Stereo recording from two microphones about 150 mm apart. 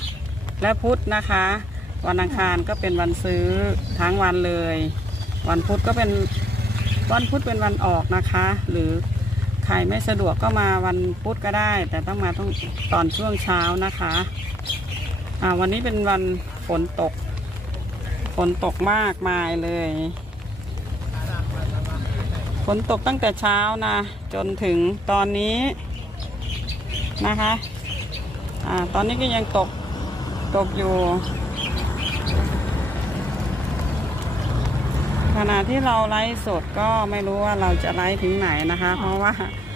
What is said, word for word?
และพุธนะคะวันอังคารก็เป็นวันซื้อทั้งวันเลยวันพุธก็เป็นวันพุธเป็นวันออกนะคะหรือใครไม่สะดวกก็มาวันพุธก็ได้แต่ต้องมาต้องตอนช่วงเช้านะคะอ่าวันนี้เป็นวันฝนตกฝนตกมากมายเลยฝนตกตั้งแต่เช้านะจนถึงตอนนี้นะคะอ่าตอนนี้ก็ยังตกตกอยู่ขณะที่เราไลฟ์สดก็ไม่รู้ว่าเราจะไลฟ์ถึงไหนนะคะเพราะว่า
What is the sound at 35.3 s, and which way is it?
Speech, 10° right (ahead or behind).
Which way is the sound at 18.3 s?
5° right (ahead or behind).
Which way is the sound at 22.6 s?
10° right (ahead or behind).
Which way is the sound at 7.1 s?
25° right (ahead or behind).